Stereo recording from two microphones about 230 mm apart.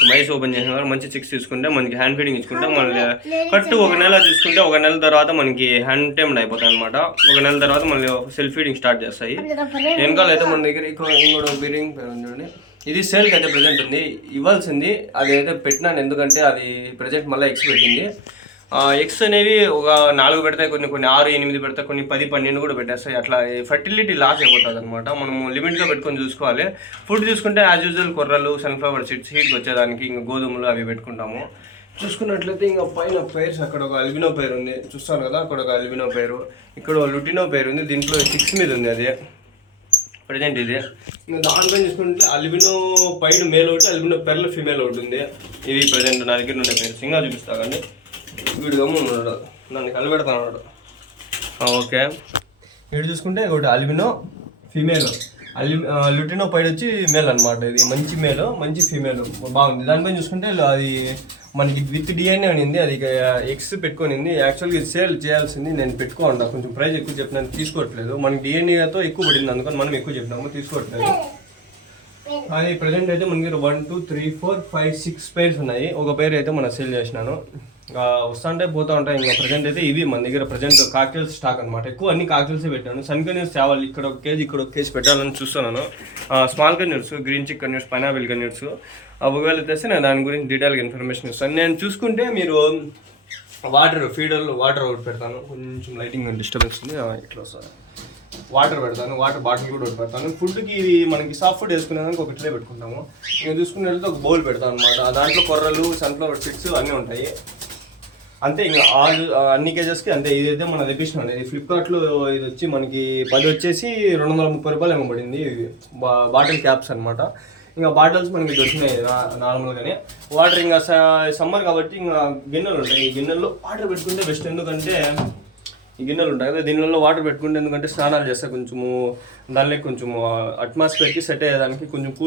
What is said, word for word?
Mice open చేసిన తర్వాత మంచి చిక్స్ తీసుకుంటే మనకి హ్యాండ్ ఫీడింగ్ ఇచ్చుకుంటే మళ్ళీ కరెక్ట్ ఒక నెల చూసుకుంటే ఒక నెల తర్వాత మనకి హ్యాండ్ టైమ్డ్ అయిపోతాయి అనమాట. ఒక నెల తర్వాత మళ్ళీ సెల్ఫ్ ఫీడింగ్ స్టార్ట్ చేస్తాయి. వెనకాల అయితే మన దగ్గర ఇంకోటి బీరింగ్ పేరు ఉందండి. ఇది సేల్కి అయితే ప్రజెంట్ ఉంది, ఇవ్వాల్సింది అది అయితే పెట్టినాను ఎందుకంటే అది ప్రజెంట్ మళ్ళీ ఎక్స్ పెట్టింది. ఎగ్స్ అనేవి ఒక నాలుగు పెడతాయి, కొన్ని కొన్ని ఆరు ఎనిమిది పెడతాయి, కొన్ని పది పన్నెండు కూడా పెట్టేస్తాయి. అట్లా ఫర్టిలిటీ లాస్ అయిపోతుంది అనమాట. మనము లిమిట్గా పెట్టుకొని చూసుకోవాలి. ఫుడ్ చూసుకుంటే యాజ్ యూజువల్ కొర్రలు, సన్ఫ్లవర్ సీడ్స్, హీట్కి వచ్చేదానికి ఇంకా గోధుమలు అవి పెట్టుకుంటాము. చూసుకున్నట్లయితే ఇంకా పైన పైర్స్ అక్కడ ఒక అల్బినో పైర్ ఉంది చూస్తాను కదా, అక్కడ ఒక అల్బినో పైరు, ఇక్కడ లుటినో పైర్ ఉంది. దీంట్లో సిక్స్ మీద ఉంది అది ప్రజెంట్ ఇది. ఇంకా దాంట్లో చూసుకుంటే అల్బినో పైడ్ మేల్ ఒకటి, అల్బినో పెర్ల ఫీమేల్ ఒకటి ఉంది. ఇవి ప్రజెంట్ నా దగ్గర ఉండే పైర్స్. ఇంకా చూపిస్తా కానీ వీడు గమ్మున్నాడు, నన్ను కలిపెడతాడు. ఓకే, వీడు చూసుకుంటే ఒకటి అల్బినో ఫీమేల్, అల్బి లుటినో పైడ్ వచ్చి మేల్ అనమాట. ఇది మంచి మేలు, మంచి ఫీమేల్ బాగుంది. దానిపైన చూసుకుంటే అది మనకి విత్ డిఎన్ఏ అనింది, అది ఎగ్స్ పెట్టుకునింది. యాక్చువల్గా ఇది సేల్ చేయాల్సింది, నేను పెట్టుకోండి కొంచెం ప్రైస్ ఎక్కువ చెప్పినాను, తీసుకోవట్లేదు. మనకి డిఎన్ఏతో ఎక్కువ పడింది అందుకని మనం ఎక్కువ చెప్పినాము, తీసుకోవట్లేదు. అది ప్రజెంట్ అయితే మనకి one two three four five six pairs ఉన్నాయి. ఒక పైర్ అయితే మనం సేల్ చేసినాను. ఇంకా వస్తూ ఉంటాయి పోతూ ఉంటాయి. ఇంకా ప్రజెంట్ అయితే ఇవి మన దగ్గర ప్రజెంట్ కాక్టైల్స్ స్టాక్ అనమాట. ఎక్కువ అన్ని కాక్టైల్సే పెట్టాను. సన్ కన్యూర్స్ తేవాలి, ఇక్కడ ఒక కేజీ ఇక్కడ ఒక కేజీ పెట్టాలని చూస్తున్నాను. స్మాల్ కన్యూర్స్, గ్రీన్ చిక్ కన్యూర్స్, పైనాపిల్ కన్యూర్స్ ఒకవేళ తెస్తే నేను దాని గురించి డీటెయిల్గా ఇన్ఫర్మేషన్ ఇస్తాను. నేను చూసుకుంటే మీరు వాటర్ ఫీడర్లో వాటర్ ఒకటి పెడతాను. కొంచెం లైటింగ్ డిస్టర్బెన్స్ ఉంది, ఇట్లా వస్తుంది. వాటర్ పెడతాను, వాటర్ బాటిల్ కూడా ఒకటి పెడతాను. ఫుడ్కి ఇది మనకి సాఫ్ట్ ఫుడ్ వేసుకునేదానికి ఒక ట్రే పెట్టుకుంటాము. ఇంకా చూసుకునేది ఒక బౌల్ పెడతాను అనమాట. దాంట్లో కొర్రలు, సన్ఫ్లవర్ సీడ్స్ అన్నీ ఉంటాయి. అంతే, ఇంకా ఆల్ అన్ని కేజెస్కి అంతే. ఇదైతే మనం తెప్పించినాను. ఇది ఫ్లిప్కార్ట్లో ఇది వచ్చి మనకి పది వచ్చేసి రెండు వందల ముప్పై రూపాయలు ఏమో పడింది. బా బాటిల్ క్యాప్స్ అనమాట. ఇంకా బాటిల్స్ మనకి దొరికినాయి నార్మల్గానే. వాటర్ ఇంకా సమ్మర్ కాబట్టి ఇంకా గిన్నెలు ఉంటాయి. ఈ గిన్నెల్లో వాటర్ పెట్టుకుంటే బెస్ట్. ఎందుకంటే ఈ గిన్నెలు ఉంటాయి కదా, దీనిలో వాటర్ పెట్టుకుంటే ఎందుకంటే స్నానాలు చేస్తే కొంచెము దానిలో కొంచెము అట్మాస్ఫియర్కి సెట్ అయ్యేదానికి కొంచెం కూల్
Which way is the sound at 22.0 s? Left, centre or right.
Centre.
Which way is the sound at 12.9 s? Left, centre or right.
Centre.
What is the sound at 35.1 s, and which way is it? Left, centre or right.
Speech, left.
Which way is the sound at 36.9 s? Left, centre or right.
Centre.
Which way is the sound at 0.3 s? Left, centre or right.
Centre.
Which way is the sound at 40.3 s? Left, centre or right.
Centre.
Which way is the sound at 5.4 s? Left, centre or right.
Centre.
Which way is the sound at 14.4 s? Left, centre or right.
Centre.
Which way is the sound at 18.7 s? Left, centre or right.
Centre.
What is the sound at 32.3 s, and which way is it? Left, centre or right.
A man's voice, centre.